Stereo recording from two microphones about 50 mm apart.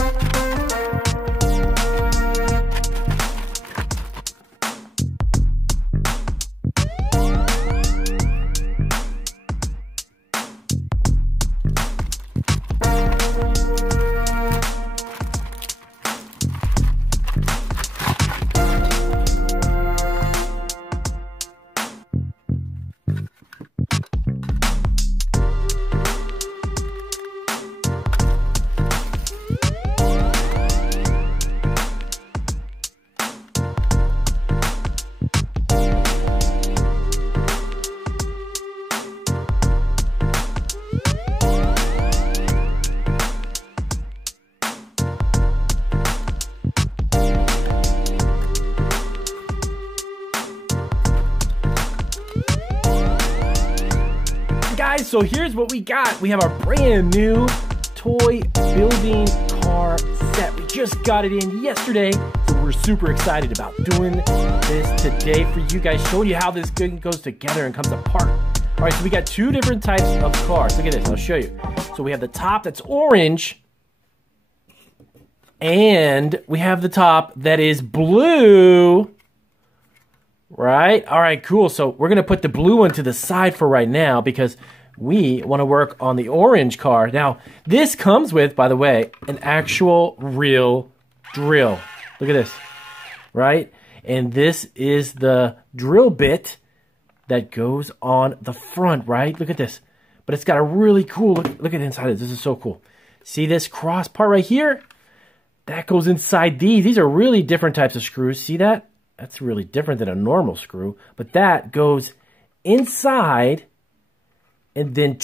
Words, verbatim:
Guys, so here's what we got. We have our brand new toy building car set. We just got it in yesterday, so we're super excited about doing this today for you guys, showing you how this goes together and comes apart. All right, so we got two different types of cars. Look at this, I'll show you. So we have the top that's orange, and we have the top that is blue. Right? All right, cool. So we're going to put the blue one to the side for right now because we want to work on the orange car. Now, this comes with, by the way, an actual real drill. Look at this, right? And this is the drill bit that goes on the front, right? Look at this. But it's got a really cool, look, look at the inside of this. This is so cool. See this cross part right here? That goes inside these. These are really different types of screws. See that? That's really different than a normal screw, but that goes inside and then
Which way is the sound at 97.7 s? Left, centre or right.
Left.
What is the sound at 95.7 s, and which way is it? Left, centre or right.
Speech, left.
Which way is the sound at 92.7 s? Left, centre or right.
Centre.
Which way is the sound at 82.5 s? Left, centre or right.
Left.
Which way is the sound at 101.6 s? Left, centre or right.
Left.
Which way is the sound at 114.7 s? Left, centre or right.
Left.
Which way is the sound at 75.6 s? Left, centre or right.
Centre.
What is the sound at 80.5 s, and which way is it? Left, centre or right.
Speech, centre.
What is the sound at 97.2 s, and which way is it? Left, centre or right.
Speech, left.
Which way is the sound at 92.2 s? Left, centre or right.
Left.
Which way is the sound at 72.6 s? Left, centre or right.
Centre.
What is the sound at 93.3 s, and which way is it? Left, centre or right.
Speech, left.